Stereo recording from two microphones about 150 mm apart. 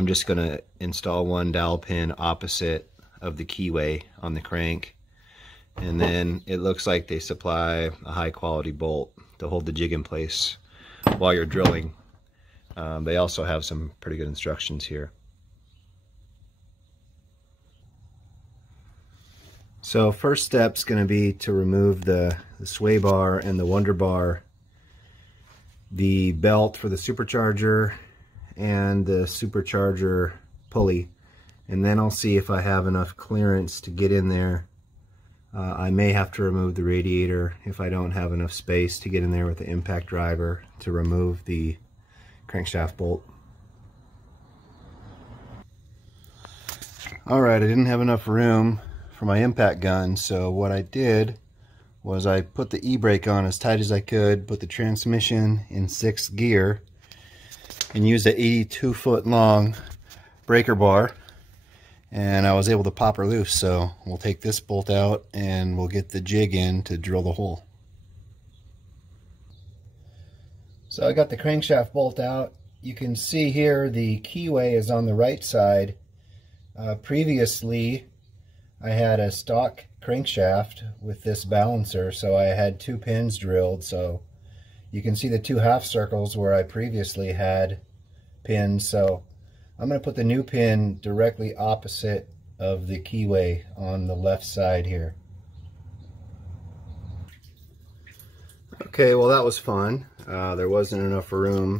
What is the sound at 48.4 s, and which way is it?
Speech, 5° right (ahead or behind).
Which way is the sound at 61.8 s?
5° left (ahead or behind).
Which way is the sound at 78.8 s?
5° right (ahead or behind).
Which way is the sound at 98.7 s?
20° left (ahead or behind).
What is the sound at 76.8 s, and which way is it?
Speech, 5° left (ahead or behind).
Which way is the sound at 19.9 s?
10° left (ahead or behind).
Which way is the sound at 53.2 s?
5° right (ahead or behind).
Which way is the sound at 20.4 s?
10° left (ahead or behind).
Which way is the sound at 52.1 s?
10° left (ahead or behind).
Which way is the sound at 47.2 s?
10° left (ahead or behind).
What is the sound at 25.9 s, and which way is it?
Speech, 15° left (ahead or behind).